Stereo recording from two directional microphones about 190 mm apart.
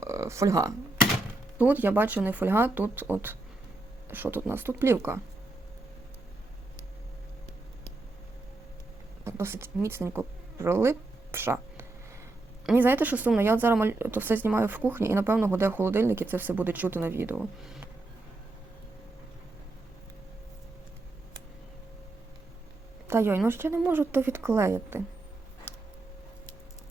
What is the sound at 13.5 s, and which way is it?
Speech, 10° right (ahead or behind).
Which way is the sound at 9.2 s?
15° right (ahead or behind).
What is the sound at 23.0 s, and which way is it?
Speech, 15° right (ahead or behind).